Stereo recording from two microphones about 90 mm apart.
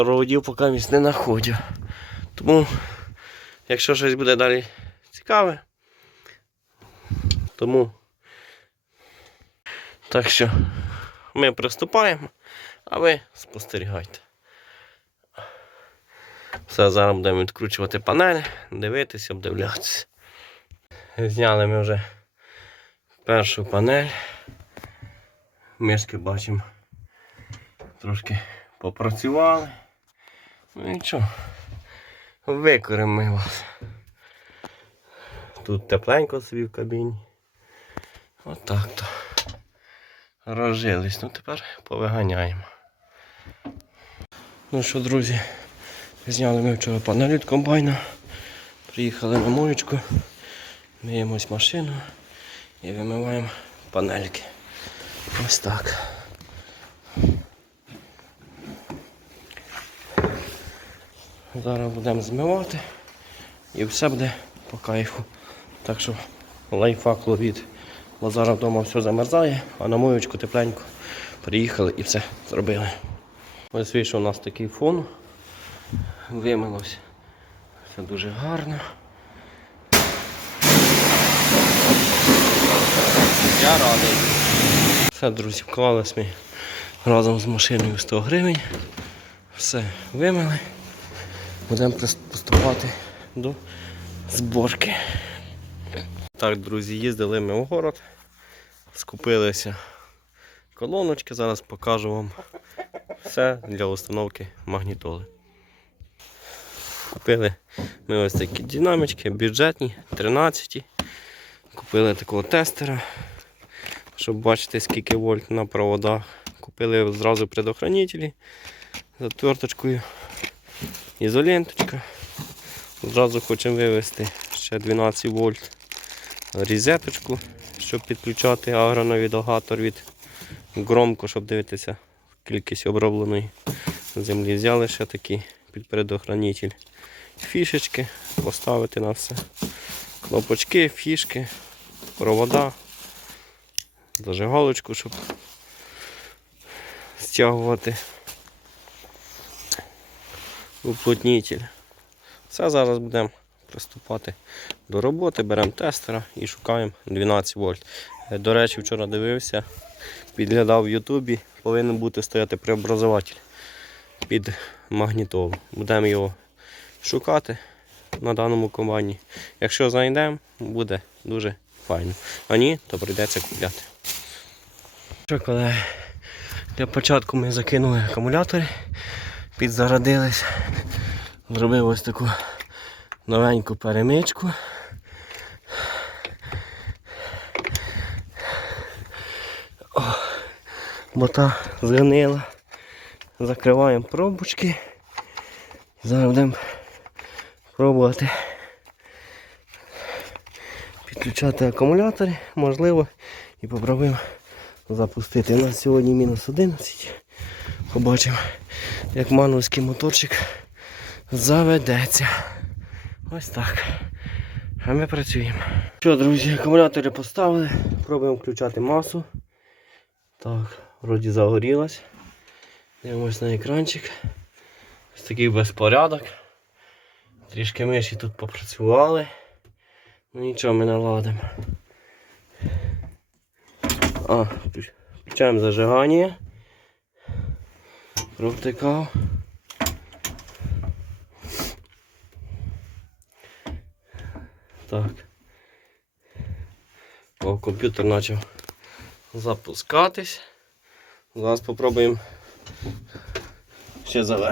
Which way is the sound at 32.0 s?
25° right (ahead or behind).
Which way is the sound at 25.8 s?
35° left (ahead or behind).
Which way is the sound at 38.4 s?
10° left (ahead or behind).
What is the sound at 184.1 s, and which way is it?
Speech, 65° right (ahead or behind).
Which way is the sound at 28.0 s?
15° left (ahead or behind).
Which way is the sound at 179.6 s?
30° right (ahead or behind).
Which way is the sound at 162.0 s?
25° right (ahead or behind).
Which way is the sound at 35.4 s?
25° left (ahead or behind).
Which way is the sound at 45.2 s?
25° right (ahead or behind).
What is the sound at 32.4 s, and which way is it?
Speech, 45° right (ahead or behind).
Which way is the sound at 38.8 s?
Centre (ahead or behind).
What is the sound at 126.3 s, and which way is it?
Crumpling, 30° right (ahead or behind).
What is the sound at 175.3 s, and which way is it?
Speech, 15° right (ahead or behind).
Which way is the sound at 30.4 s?
15° left (ahead or behind).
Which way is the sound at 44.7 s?
10° right (ahead or behind).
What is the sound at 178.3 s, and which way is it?
Speech, 15° right (ahead or behind).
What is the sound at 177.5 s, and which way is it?
Speech, 50° right (ahead or behind).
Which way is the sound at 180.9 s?
55° right (ahead or behind).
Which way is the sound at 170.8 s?
Centre (ahead or behind).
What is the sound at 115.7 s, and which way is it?
Speech, 5° right (ahead or behind).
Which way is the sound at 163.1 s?
10° right (ahead or behind).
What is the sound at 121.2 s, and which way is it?
Speech, 10° right (ahead or behind).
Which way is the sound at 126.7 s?
10° right (ahead or behind).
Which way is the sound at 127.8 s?
20° right (ahead or behind).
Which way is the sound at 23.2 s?
15° right (ahead or behind).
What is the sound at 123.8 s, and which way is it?
Speech, 10° right (ahead or behind).